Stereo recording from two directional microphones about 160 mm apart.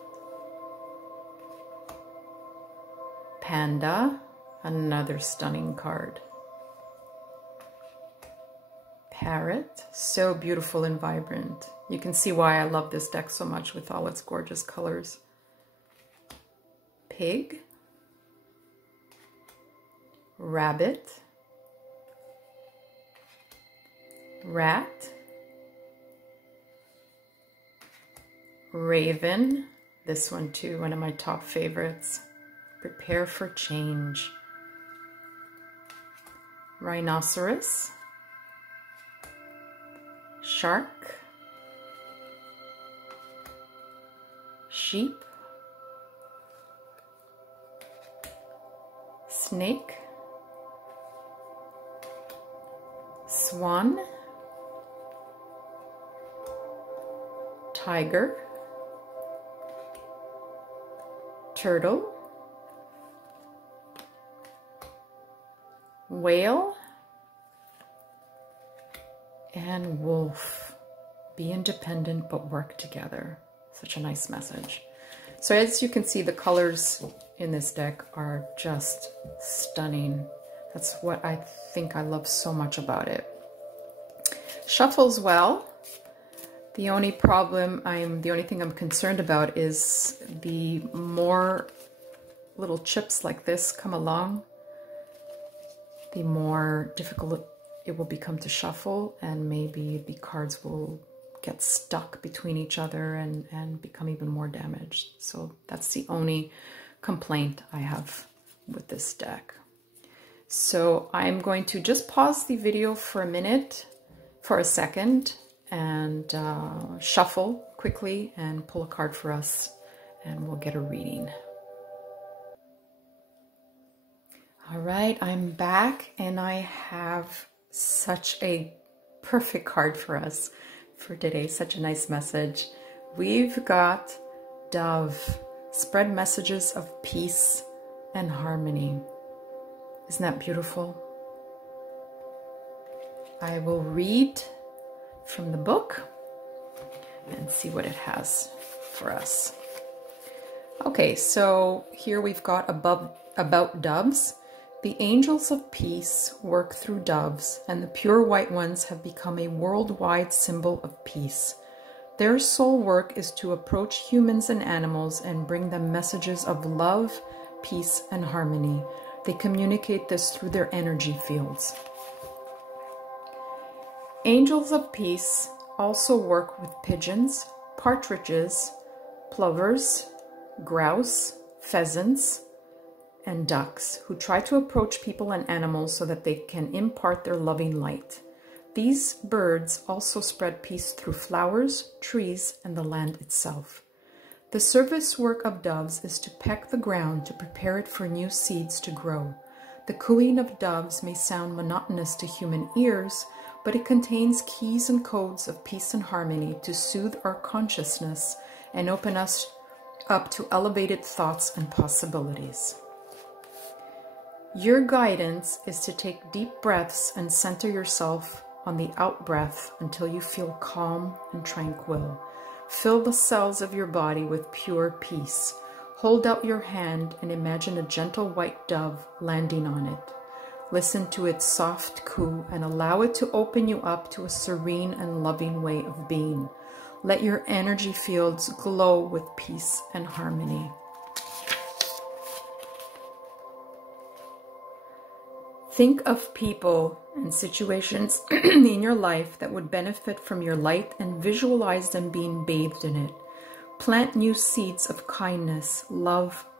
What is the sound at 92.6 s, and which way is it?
Speech, 15° right (ahead or behind).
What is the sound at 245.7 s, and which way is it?
A woman's voice, 10° right (ahead or behind).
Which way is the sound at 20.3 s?
15° right (ahead or behind).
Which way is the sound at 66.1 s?
10° right (ahead or behind).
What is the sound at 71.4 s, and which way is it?
Speech, 15° right (ahead or behind).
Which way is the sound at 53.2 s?
10° right (ahead or behind).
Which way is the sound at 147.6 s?
10° right (ahead or behind).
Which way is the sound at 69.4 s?
15° right (ahead or behind).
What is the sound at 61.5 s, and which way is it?
Speech, 15° right (ahead or behind).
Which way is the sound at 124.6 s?
25° right (ahead or behind).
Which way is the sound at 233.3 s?
20° right (ahead or behind).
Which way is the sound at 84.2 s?
20° right (ahead or behind).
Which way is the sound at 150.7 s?
20° right (ahead or behind).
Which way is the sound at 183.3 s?
15° right (ahead or behind).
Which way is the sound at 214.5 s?
20° right (ahead or behind).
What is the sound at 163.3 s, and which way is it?
Speech, 25° right (ahead or behind).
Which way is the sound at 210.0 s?
20° right (ahead or behind).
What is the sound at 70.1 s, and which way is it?
Gasp, 15° right (ahead or behind).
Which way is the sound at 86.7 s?
20° right (ahead or behind).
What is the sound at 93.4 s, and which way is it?
Speech, 15° right (ahead or behind).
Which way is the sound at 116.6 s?
15° right (ahead or behind).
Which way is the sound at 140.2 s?
15° right (ahead or behind).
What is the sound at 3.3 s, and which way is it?
Speech, 10° right (ahead or behind).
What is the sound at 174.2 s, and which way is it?
Speech, 10° right (ahead or behind).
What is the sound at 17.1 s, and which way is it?
Speech, 15° right (ahead or behind).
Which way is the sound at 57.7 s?
10° right (ahead or behind).